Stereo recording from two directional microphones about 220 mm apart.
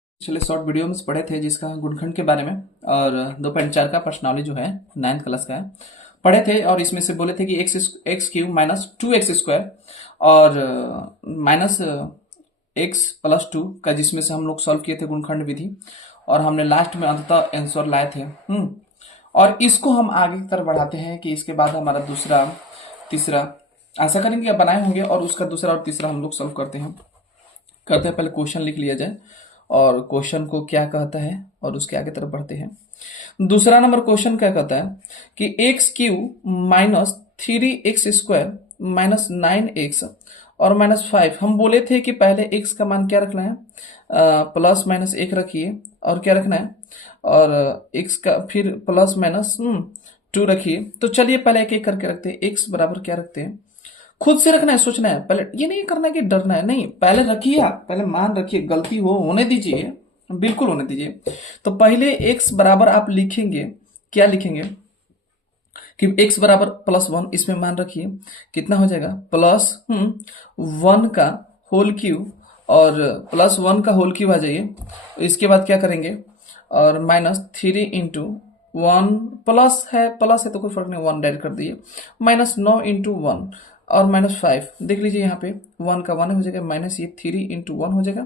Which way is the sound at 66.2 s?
40° left (ahead or behind).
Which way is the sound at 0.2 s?
30° left (ahead or behind).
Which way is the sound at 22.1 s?
30° left (ahead or behind).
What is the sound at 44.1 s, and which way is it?
Speech, 35° left (ahead or behind).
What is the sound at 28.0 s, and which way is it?
Speech, 30° left (ahead or behind).